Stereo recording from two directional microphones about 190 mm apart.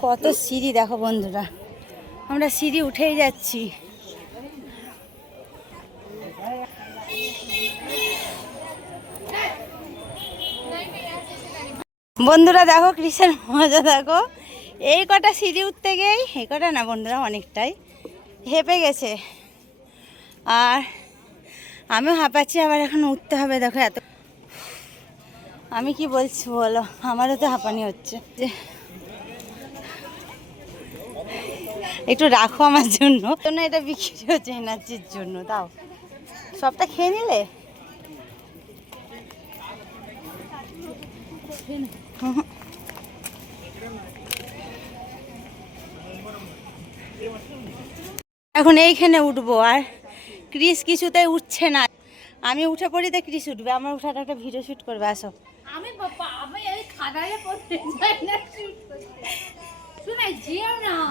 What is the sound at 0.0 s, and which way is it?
A woman's voice, 25° right (ahead or behind).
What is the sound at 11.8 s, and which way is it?
Speech, 5° right (ahead or behind).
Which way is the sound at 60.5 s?
40° left (ahead or behind).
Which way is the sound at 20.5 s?
Centre (ahead or behind).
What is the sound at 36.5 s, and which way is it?
Speech, 5° right (ahead or behind).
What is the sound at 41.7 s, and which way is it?
Speech, 25° right (ahead or behind).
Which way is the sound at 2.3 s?
5° right (ahead or behind).